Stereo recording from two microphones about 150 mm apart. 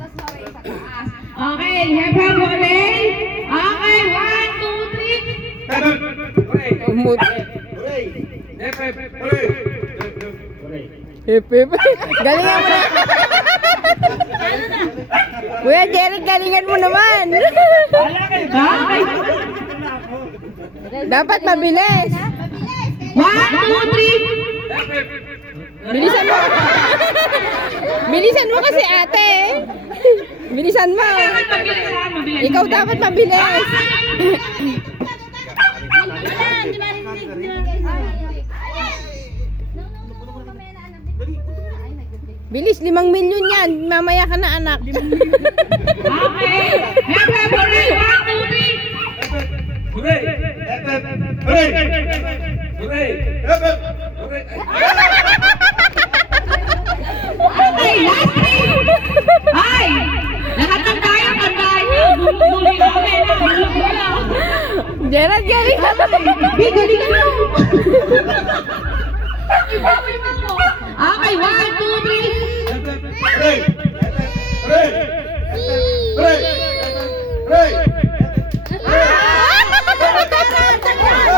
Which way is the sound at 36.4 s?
90° right.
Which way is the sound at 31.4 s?
5° left (ahead or behind).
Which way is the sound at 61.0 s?
5° left (ahead or behind).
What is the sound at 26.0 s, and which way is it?
Speech, 30° right (ahead or behind).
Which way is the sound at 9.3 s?
10° left (ahead or behind).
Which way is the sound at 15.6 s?
15° right (ahead or behind).